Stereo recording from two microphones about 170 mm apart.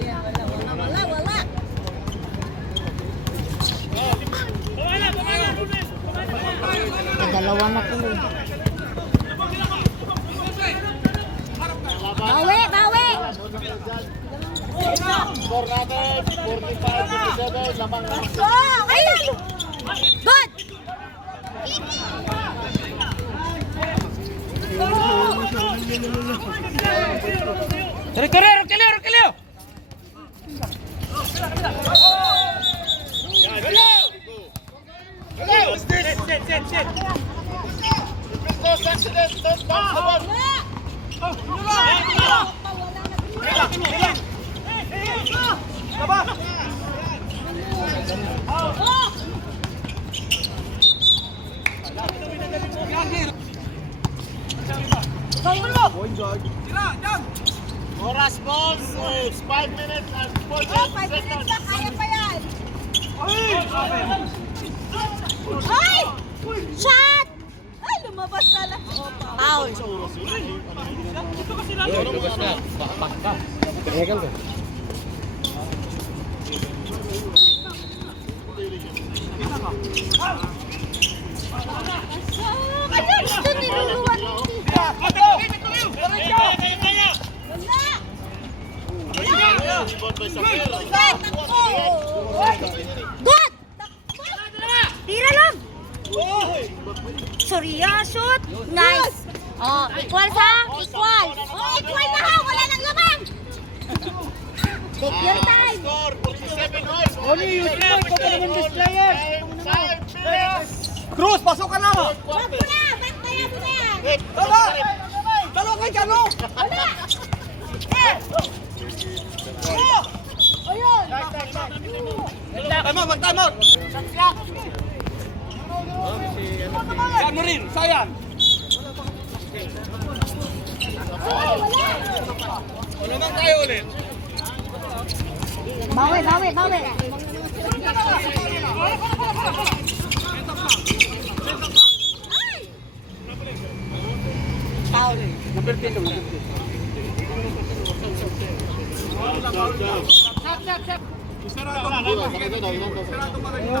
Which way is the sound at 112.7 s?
40° right (ahead or behind).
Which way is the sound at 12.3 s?
70° right (ahead or behind).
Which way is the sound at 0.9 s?
90° right.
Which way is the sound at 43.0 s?
10° left (ahead or behind).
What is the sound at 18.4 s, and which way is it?
Vehicle, 20° right (ahead or behind).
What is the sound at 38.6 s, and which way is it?
Speech, 45° left (ahead or behind).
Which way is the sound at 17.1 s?
Centre (ahead or behind).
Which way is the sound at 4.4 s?
65° left (ahead or behind).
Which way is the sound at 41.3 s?
5° left (ahead or behind).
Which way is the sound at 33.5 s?
50° left (ahead or behind).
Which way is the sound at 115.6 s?
30° left (ahead or behind).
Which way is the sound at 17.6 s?
20° left (ahead or behind).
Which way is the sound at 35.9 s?
90° left.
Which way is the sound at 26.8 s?
65° left (ahead or behind).